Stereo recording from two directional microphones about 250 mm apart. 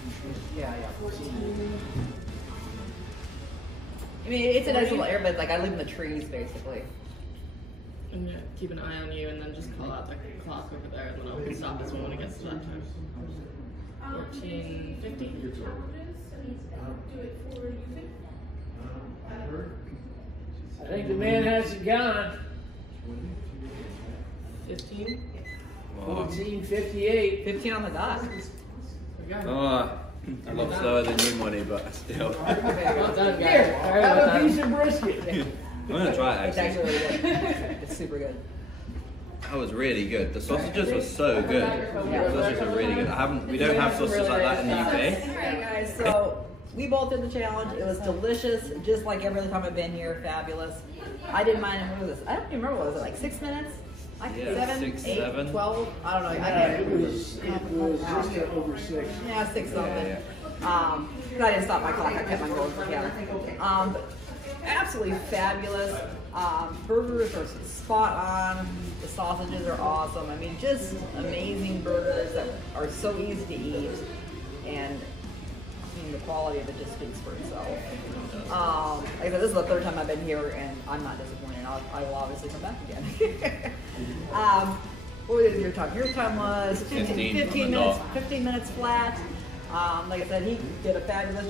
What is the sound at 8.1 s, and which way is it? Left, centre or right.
Speech, left.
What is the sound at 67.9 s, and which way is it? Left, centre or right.
A man's voice, centre.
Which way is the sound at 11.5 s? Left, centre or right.
Left.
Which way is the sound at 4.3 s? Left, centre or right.
Centre.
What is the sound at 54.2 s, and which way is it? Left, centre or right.
A man's voice, centre.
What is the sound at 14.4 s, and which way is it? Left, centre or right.
A woman's voice, centre.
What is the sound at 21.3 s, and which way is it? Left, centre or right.
A woman's voice, centre.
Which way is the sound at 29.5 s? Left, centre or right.
Centre.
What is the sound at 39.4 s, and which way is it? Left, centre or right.
Speech, centre.